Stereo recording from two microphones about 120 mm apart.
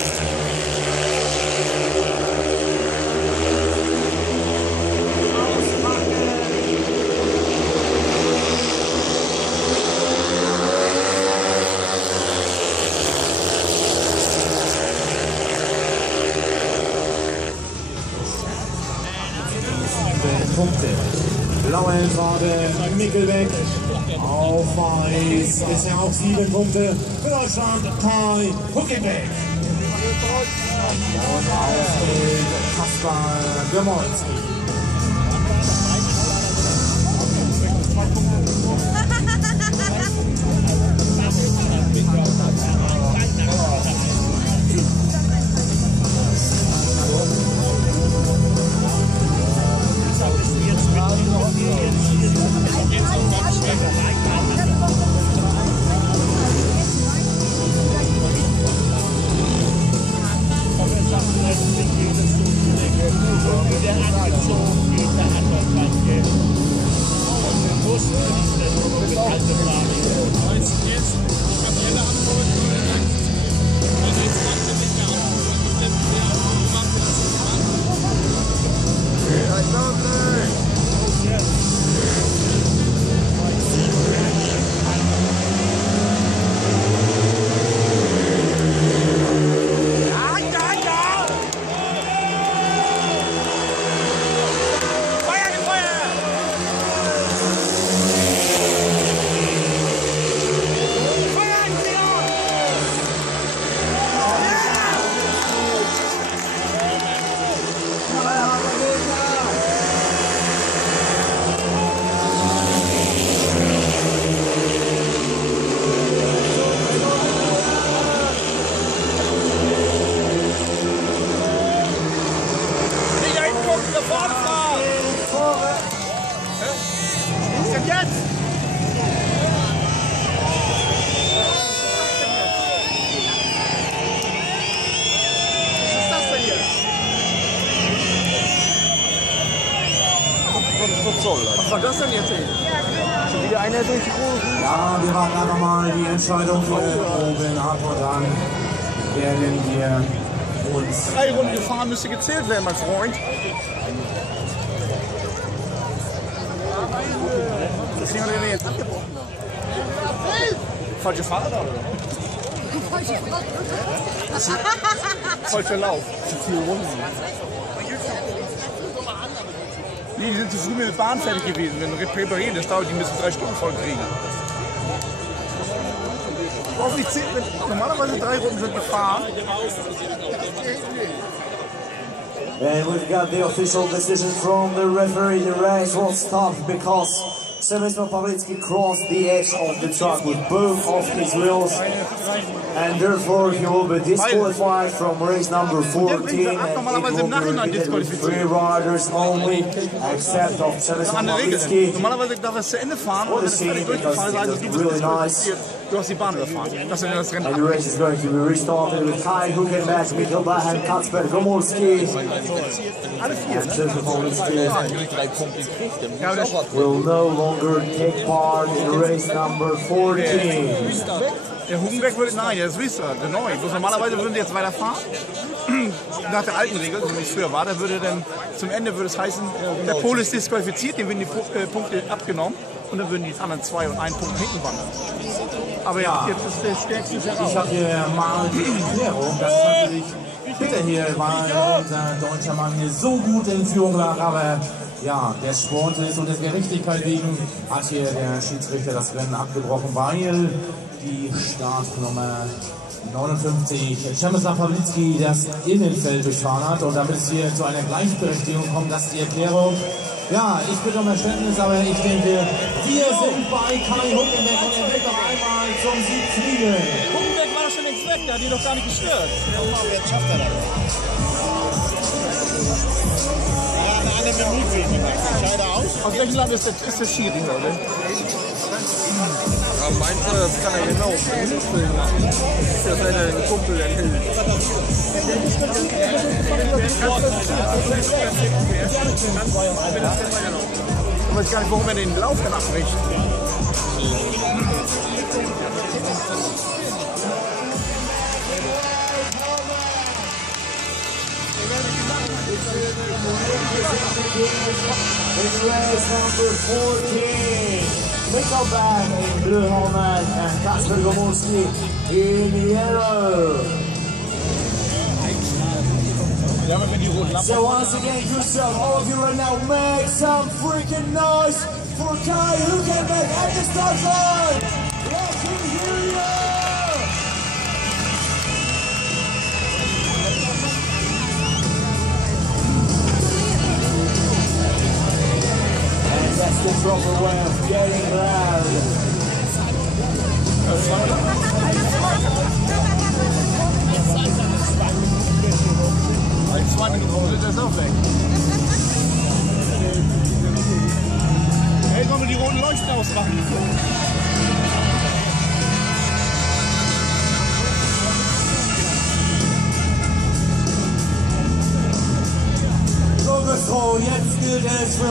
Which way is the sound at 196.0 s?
10° left (ahead or behind).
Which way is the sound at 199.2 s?
45° right (ahead or behind).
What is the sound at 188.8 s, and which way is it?
A man's voice, 15° right (ahead or behind).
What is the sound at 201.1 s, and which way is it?
A man's voice, 5° left (ahead or behind).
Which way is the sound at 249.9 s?
10° right (ahead or behind).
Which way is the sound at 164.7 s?
5° right (ahead or behind).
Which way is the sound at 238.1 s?
5° left (ahead or behind).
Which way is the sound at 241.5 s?
25° right (ahead or behind).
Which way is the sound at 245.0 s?
35° right (ahead or behind).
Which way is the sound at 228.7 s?
Centre (ahead or behind).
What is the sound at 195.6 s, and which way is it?
A man's voice, 5° right (ahead or behind).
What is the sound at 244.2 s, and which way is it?
A man's voice, 15° right (ahead or behind).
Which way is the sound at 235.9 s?
10° left (ahead or behind).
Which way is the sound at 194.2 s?
5° left (ahead or behind).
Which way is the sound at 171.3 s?
15° right (ahead or behind).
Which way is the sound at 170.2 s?
25° right (ahead or behind).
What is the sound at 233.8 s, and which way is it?
Speech, 5° left (ahead or behind).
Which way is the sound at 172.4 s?
5° right (ahead or behind).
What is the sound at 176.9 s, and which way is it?
Speech, 25° right (ahead or behind).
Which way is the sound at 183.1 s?
25° right (ahead or behind).